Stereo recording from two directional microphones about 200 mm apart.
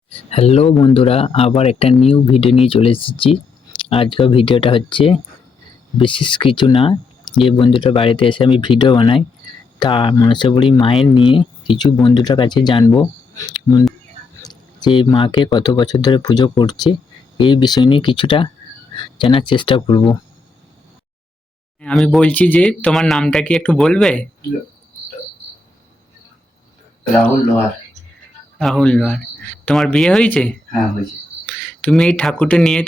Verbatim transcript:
Hello বন্ধুরা, আবার একটা নিউ ভিডিও নিয়ে চলে এসেছি। আজকের ভিডিওটা হচ্ছে বিশেষ কিছু না, যে বন্ধুটার বাড়িতে এসে আমি ভিডিও বানাই তা মনসাবলী মায়ের নিয়ে কিছু বন্ধুটার কাছে জানবো যে মাকে কত বছর ধরে পুজো করছে, এই বিষয় নিয়ে কিছুটা জানার চেষ্টা করব। আমি বলছি যে তোমার নামটা কি একটু বলবে? রাহুল লোহার। রাহুল লোহার। তোমার বিয়ে হয়েছে? হ্যাঁ হয়েছে। তুমি এই ঠাকুরটা নিয়ে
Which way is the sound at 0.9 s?
30° left (ahead or behind).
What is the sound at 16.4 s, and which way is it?
Speech, 20° left (ahead or behind).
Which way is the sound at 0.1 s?
30° left (ahead or behind).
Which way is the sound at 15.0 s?
20° left (ahead or behind).